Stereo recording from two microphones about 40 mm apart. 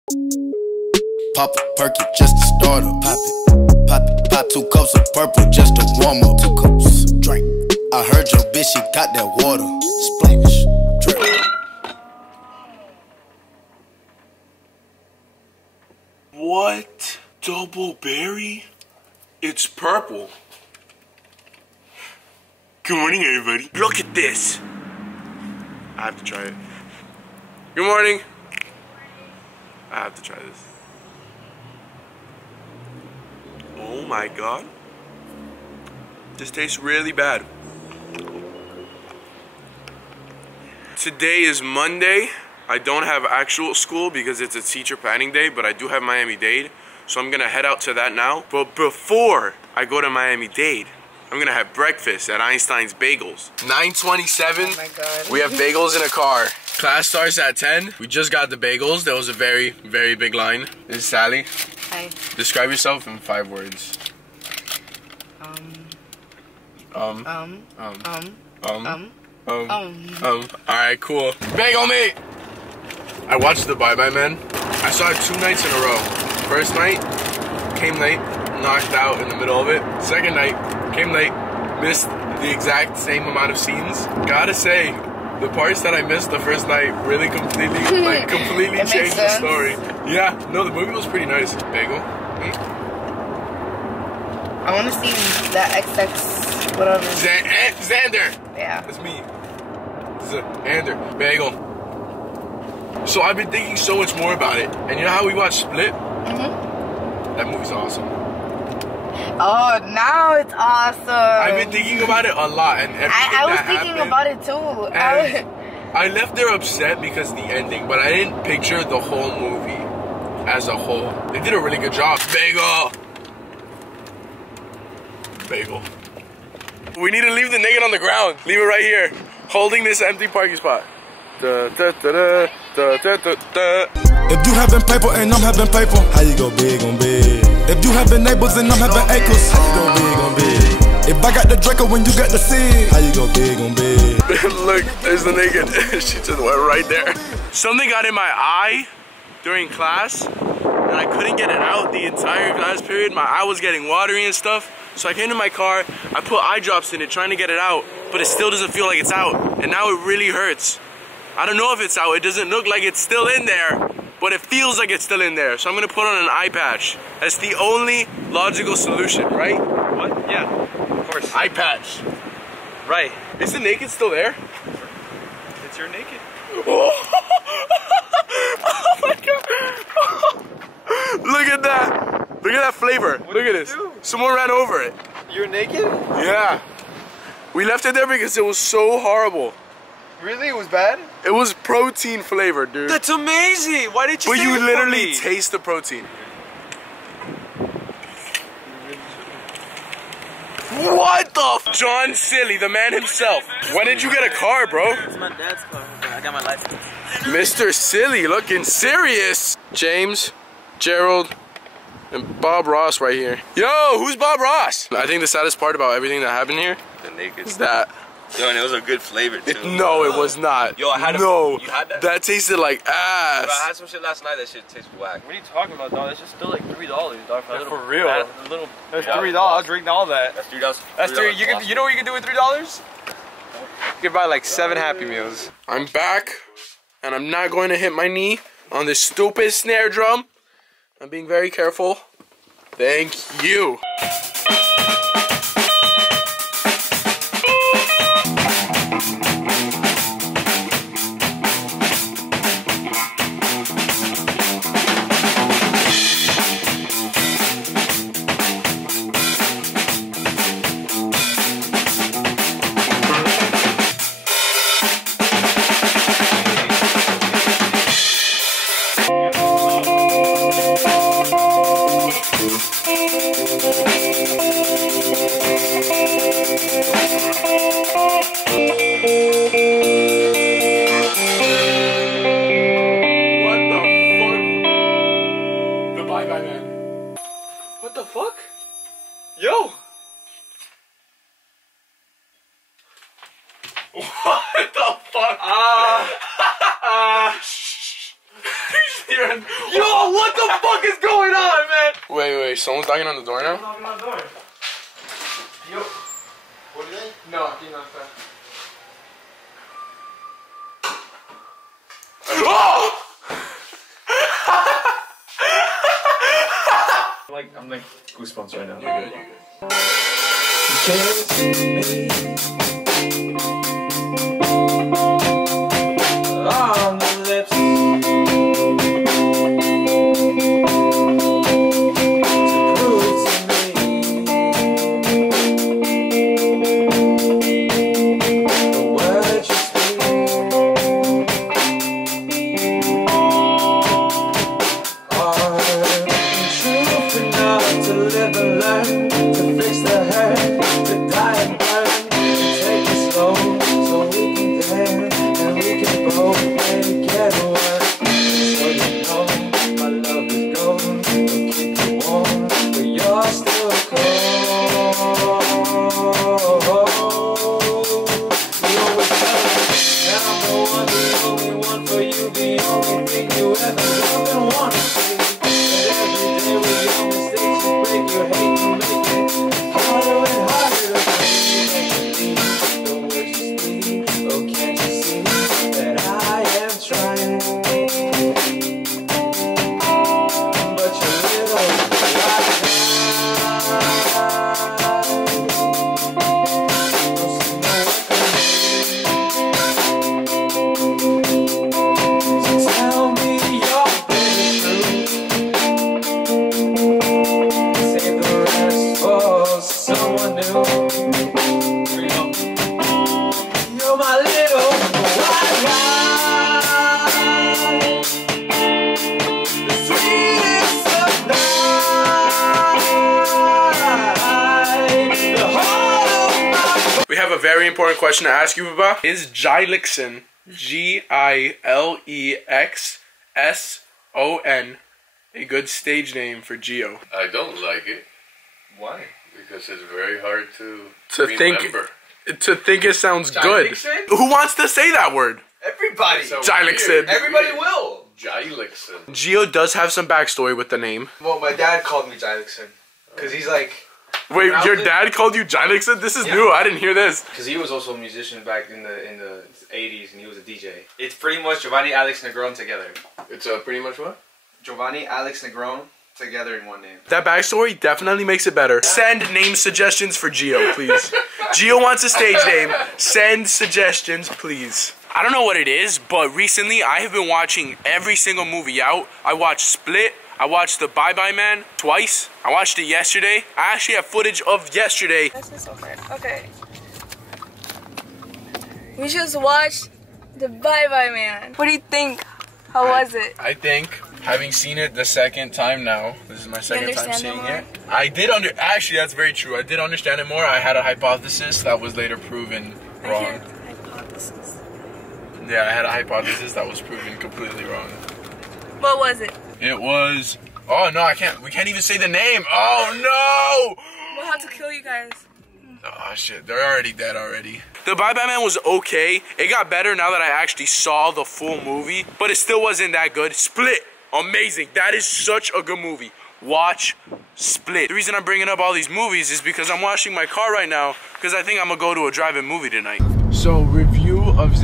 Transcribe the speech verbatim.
Pop a perky just to start up. Pop it, pop it, pop two cups of purple just to warm up. Two cups, drink. I heard your bitch, she got that water. Splash, drink. What? Double berry? It's purple. Good morning, everybody. Look at this. I have to try it. Good morning. I have to try this. Oh my god. This tastes really bad. Today is Monday. I don't have actual school because it's a teacher planning day, but I do have Miami-Dade. So I'm gonna head out to that now. But before I go to Miami-Dade, I'm gonna have breakfast at Einstein's Bagels. nine twenty-seven, oh my god. We have bagels in a car. Class starts at ten. We just got the bagels. There was a very, very big line. This is Sally. Hi. Describe yourself in five words. Um. Um. Um. Um. Um. Um. Um. Um. um. um. Alright, cool. Bagel mate! I watched The Bye Bye Man. I saw it two nights in a row. First night, came late, knocked out in the middle of it. Second night, came late, missed the exact same amount of scenes. Gotta say, the parts that I missed the first night really completely, like completely changed the story. Yeah, no, the movie was pretty nice. Bagel. Mm. I want to see that X X whatever. Zan eh, Xander. Yeah. That's me. Xander. Bagel. So I've been thinking so much more about it, and you know how we watched Split? Mm-hmm. That movie's awesome. Oh, now it's awesome. I've been thinking about it a lot, and everything I, I was that thinking happened, about it too. And I left there upset because of the ending, but I didn't picture the whole movie as a whole. They did a really good job. Bagel. Bagel. We need to leave the naked on the ground. Leave it right here, holding this empty parking spot. Da, da, da, da, da, da, da, da. If you having paper and I'm having paper, how you go big on big? If you having neighbors and I'm having acres, how you go big on big? If I got the Draco when you got the seed, how you go big on big? Look, there's the naked. She just went right there. Something got in my eye during class, and I couldn't get it out the entire class period. My eye was getting watery and stuff. So I came to my car, I put eye drops in it trying to get it out, but it still doesn't feel like it's out. And now it really hurts. I don't know if it's out. It doesn't look like it's still in there, but it feels like it's still in there. So I'm gonna put on an eye patch. That's the only logical solution, right? What? Yeah, of course. Eye patch. Right. Is the naked still there? It's your naked. Oh, oh my god. Look at that. Look at that flavor. What Look at this. Do? Someone ran over it. You're naked? Yeah. We left it there because it was so horrible. Really? It was bad? It was protein flavored, dude. That's amazing! Why did you But you literally taste the protein. What the f- John Silly, the man himself. When did you get a car, bro? It's my dad's car, but I got my license. Mister Silly, looking serious. James, Gerald, and Bob Ross right here. Yo, who's Bob Ross? I think the saddest part about everything that happened here the naked. is that Yo, and it was a good flavor too. It, no, it was not. Yo, I had no. A, you had that? That tasted like ass. Bro, I had some shit last night that shit tastes whack. What are you talking about, dog? That's just still like three dollars, dog. For, yeah, for real. Bad, a little. That's three dollars. I'll drink all that. That's three dollars. That's three. You can. You know what you can do with three dollars? You can buy like seven Happy Meals. I'm back, and I'm not going to hit my knee on this stupid snare drum. I'm being very careful. Thank you. What the fuck? Yo! What the fuck? Ah! Uh, uh, Yo, what the fuck is going on, man? Wait, wait, someone's knocking on the door now? Someone's knocking on the door. Yo. What are they? No, I think not that. Oh! I'm like, I'm like goosebumps right now. You're good, you're good. You can't see me. On the lips. Very important question to ask you about. Is Gilexson, G I L E X S O N, a good stage name for Gio? I don't like it. Why? Because it's very hard to, to remember. Think, to think it sounds good. Who wants to say that word? Everybody. So Gilexson. Everybody will. Gilexson. Gio does have some backstory with the name. Well, my dad called me Gilexson. Because he's like... Wait, your dad called you Gilexson? This is yeah. new. I didn't hear this. Because he was also a musician back in the in the eighties, and he was a D J. It's pretty much Giovanni, Alex, Negron together. It's uh, pretty much what? Giovanni, Alex, Negron together in one name. That backstory definitely makes it better. Send name suggestions for Gio, please. Gio wants a stage name. Send suggestions, please. I don't know what it is, but recently I have been watching every single movie out. I watched Split. I watched the Bye Bye Man twice. I watched it yesterday. I actually have footage of yesterday. This is so weird. Okay. We just watched the Bye Bye Man. What do you think? How I, was it? I think, having seen it the second time now, this is my second time seeing it. I did under, actually that's very true. I did understand it more. I had a hypothesis that was later proven wrong. I hear hypothesis. Yeah, I had a hypothesis that was proven completely wrong. What was it? It was, oh no, I can't, we can't even say the name. Oh no! We'll have to kill you guys. Oh shit, they're already dead already. The Bye Bye Man was okay. It got better now that I actually saw the full movie, but it still wasn't that good. Split, amazing. That is such a good movie. Watch Split. The reason I'm bringing up all these movies is because I'm washing my car right now because I think I'm gonna go to a drive-in movie tonight. So, review of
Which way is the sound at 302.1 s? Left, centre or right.
Centre.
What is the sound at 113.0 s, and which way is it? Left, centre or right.
Speech, centre.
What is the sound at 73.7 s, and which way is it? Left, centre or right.
Speech, right.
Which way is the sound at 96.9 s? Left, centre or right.
Centre.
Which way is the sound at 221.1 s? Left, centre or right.
Centre.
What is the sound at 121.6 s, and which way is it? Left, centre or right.
Speech, right.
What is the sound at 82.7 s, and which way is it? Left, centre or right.
Speech, right.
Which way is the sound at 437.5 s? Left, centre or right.
Right.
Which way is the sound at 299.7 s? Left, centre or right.
Right.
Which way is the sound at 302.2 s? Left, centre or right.
Centre.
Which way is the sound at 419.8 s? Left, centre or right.
Centre.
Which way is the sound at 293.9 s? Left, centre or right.
Centre.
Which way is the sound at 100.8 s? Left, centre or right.
Centre.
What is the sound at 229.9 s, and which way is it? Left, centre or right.
Speech, left.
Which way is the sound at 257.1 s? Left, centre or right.
Centre.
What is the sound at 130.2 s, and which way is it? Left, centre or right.
Speech, right.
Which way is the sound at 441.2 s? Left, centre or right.
Right.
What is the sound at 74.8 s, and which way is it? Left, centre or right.
Speech, centre.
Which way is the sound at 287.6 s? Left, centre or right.
Right.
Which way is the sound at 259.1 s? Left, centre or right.
Centre.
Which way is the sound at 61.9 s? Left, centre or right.
Centre.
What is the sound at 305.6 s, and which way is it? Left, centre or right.
Dog, centre.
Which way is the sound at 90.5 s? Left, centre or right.
Centre.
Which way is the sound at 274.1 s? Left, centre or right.
Centre.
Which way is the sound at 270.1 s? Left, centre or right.
Right.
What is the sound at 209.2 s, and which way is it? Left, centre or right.
Speech, centre.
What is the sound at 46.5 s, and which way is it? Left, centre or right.
Speech, centre.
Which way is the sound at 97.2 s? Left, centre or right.
Right.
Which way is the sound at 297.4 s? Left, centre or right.
Centre.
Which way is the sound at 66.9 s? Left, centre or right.
Centre.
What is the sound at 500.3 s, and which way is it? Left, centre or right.
Speech, right.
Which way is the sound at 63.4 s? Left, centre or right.
Left.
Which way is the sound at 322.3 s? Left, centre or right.
Centre.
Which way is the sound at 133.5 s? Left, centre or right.
Centre.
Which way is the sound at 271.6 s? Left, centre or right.
Centre.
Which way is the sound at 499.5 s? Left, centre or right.
Right.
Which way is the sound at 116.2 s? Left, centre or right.
Right.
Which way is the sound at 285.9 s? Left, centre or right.
Centre.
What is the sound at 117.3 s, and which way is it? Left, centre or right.
Speech, right.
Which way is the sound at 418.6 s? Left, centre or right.
Right.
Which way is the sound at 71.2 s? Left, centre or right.
Centre.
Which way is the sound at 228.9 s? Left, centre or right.
Left.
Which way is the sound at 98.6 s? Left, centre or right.
Centre.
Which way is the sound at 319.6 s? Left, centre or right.
Centre.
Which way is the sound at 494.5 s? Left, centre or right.
Right.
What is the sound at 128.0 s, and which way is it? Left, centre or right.
Music, centre.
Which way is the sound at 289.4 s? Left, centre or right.
Centre.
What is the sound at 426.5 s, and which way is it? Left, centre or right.
Speech, centre.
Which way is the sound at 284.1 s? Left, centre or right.
Right.